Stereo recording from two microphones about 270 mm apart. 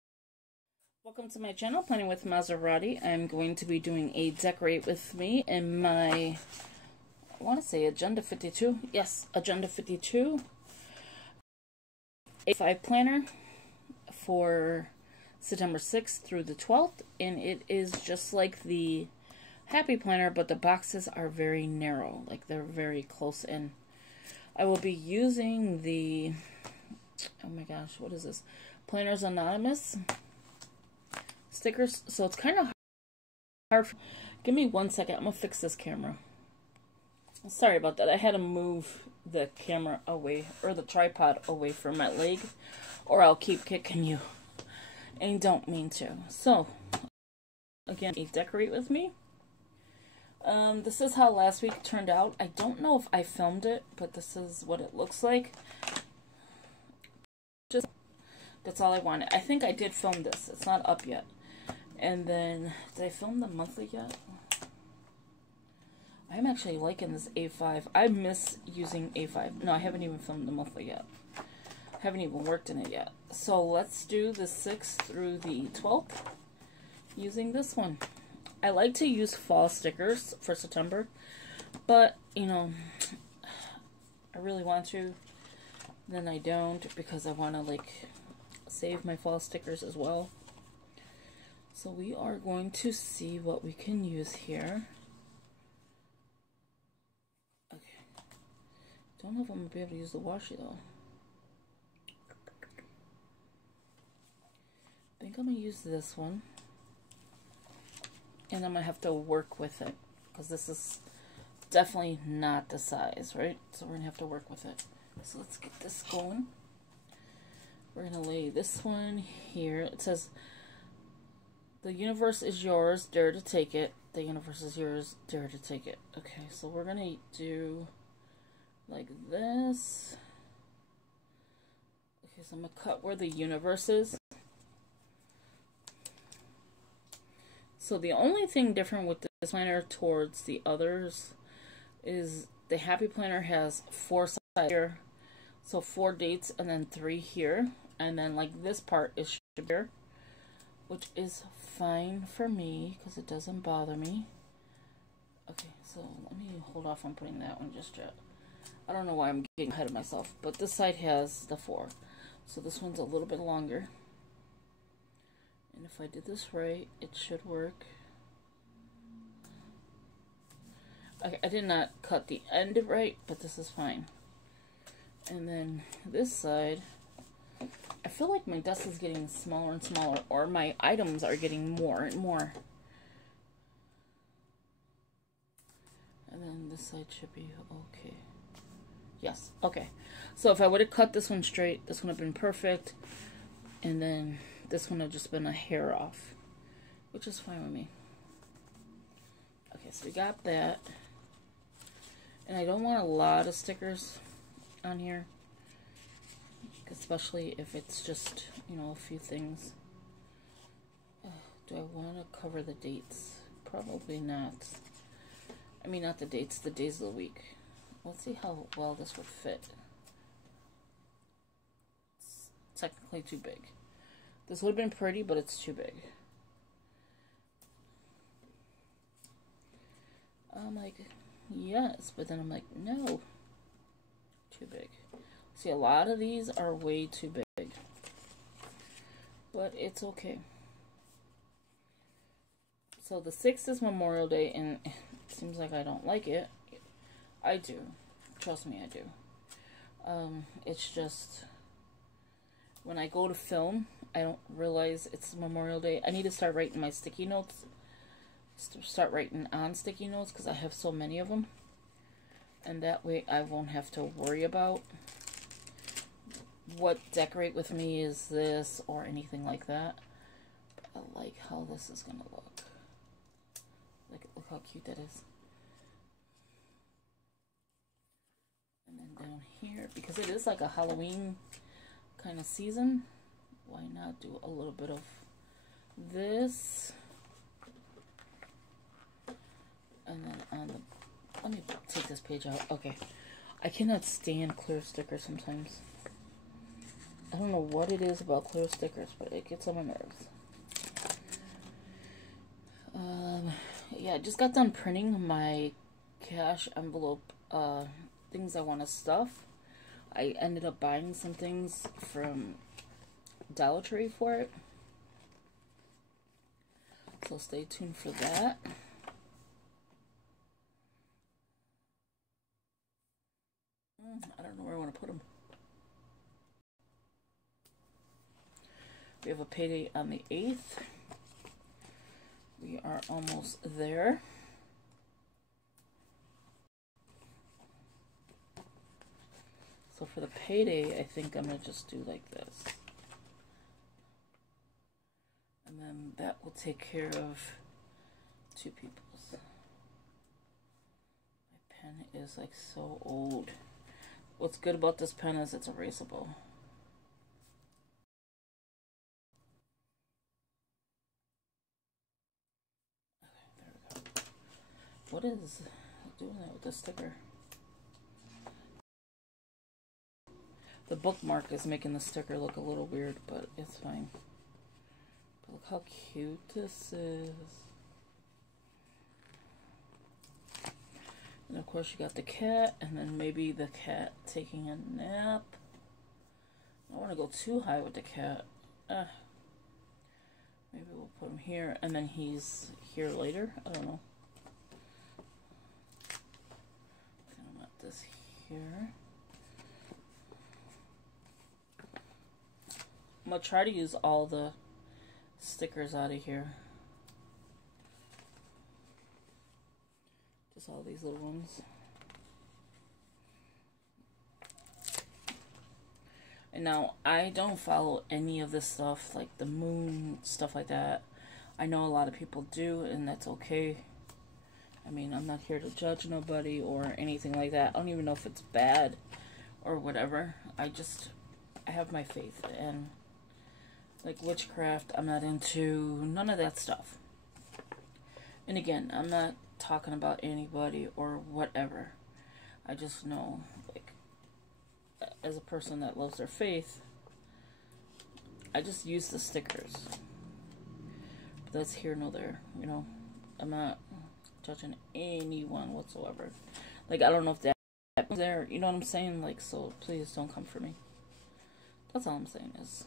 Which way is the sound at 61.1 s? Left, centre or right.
Left.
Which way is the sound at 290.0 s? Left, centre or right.
Left.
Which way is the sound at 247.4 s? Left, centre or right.
Left.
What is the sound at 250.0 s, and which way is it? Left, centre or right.
Speech, left.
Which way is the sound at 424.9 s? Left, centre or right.
Left.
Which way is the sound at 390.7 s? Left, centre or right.
Left.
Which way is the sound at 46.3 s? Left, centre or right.
Left.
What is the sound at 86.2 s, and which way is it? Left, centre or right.
Speech, left.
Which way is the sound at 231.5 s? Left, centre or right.
Left.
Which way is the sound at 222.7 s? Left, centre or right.
Left.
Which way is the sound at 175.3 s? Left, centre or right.
Left.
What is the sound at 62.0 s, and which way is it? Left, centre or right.
Speech, left.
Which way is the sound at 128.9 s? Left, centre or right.
Left.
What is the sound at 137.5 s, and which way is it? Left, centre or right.
Speech, left.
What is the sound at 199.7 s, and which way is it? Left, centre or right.
Speech, left.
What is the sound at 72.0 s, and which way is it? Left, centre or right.
Speech, left.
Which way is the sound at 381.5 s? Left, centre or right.
Left.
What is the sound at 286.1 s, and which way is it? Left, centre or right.
Speech, left.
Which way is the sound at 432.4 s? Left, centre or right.
Left.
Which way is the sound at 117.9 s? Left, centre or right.
Left.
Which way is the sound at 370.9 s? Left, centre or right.
Left.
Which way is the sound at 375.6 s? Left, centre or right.
Left.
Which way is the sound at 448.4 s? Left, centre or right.
Left.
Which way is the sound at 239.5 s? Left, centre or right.
Left.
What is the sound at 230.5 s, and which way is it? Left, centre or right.
Speech, left.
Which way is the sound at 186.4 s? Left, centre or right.
Left.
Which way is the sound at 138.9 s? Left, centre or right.
Left.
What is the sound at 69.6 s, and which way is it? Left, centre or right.
Speech, left.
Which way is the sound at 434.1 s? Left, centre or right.
Left.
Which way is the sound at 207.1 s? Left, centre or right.
Left.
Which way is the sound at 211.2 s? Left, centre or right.
Left.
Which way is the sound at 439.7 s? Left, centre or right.
Left.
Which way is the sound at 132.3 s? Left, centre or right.
Left.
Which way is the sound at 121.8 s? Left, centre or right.
Left.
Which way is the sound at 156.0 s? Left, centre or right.
Left.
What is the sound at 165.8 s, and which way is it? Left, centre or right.
Speech, left.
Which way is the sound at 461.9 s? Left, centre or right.
Left.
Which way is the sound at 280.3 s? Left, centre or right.
Left.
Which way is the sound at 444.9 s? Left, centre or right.
Left.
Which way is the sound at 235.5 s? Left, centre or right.
Left.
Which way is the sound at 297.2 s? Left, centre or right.
Left.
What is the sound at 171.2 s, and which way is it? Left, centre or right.
Speech, left.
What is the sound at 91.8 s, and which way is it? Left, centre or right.
Speech, left.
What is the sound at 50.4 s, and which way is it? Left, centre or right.
Speech, left.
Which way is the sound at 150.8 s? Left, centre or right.
Left.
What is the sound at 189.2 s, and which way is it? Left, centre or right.
Speech, left.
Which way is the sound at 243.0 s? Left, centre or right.
Left.